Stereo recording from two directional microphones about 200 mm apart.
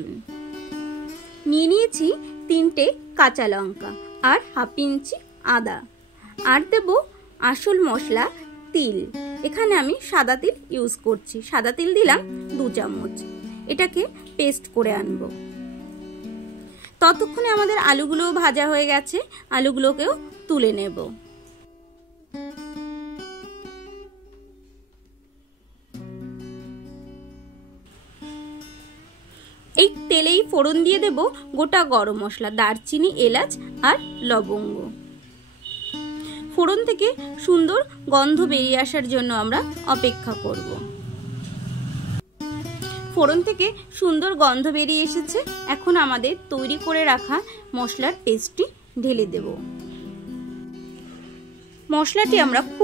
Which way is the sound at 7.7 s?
15° right (ahead or behind).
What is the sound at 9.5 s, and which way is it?
A woman's voice, 45° left (ahead or behind).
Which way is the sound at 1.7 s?
45° left (ahead or behind).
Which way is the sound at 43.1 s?
10° right (ahead or behind).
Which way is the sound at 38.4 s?
15° right (ahead or behind).